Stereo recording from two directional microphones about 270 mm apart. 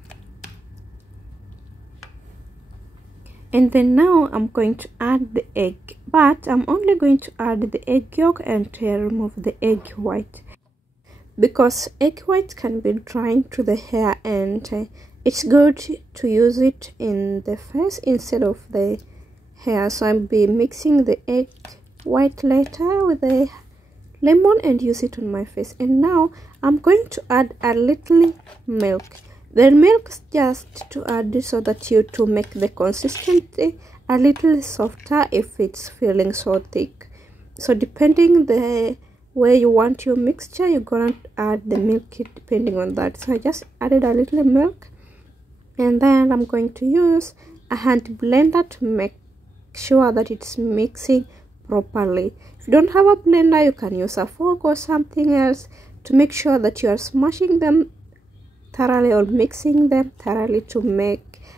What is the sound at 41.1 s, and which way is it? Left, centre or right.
A woman's voice, centre.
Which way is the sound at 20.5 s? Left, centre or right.
Centre.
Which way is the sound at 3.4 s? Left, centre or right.
Centre.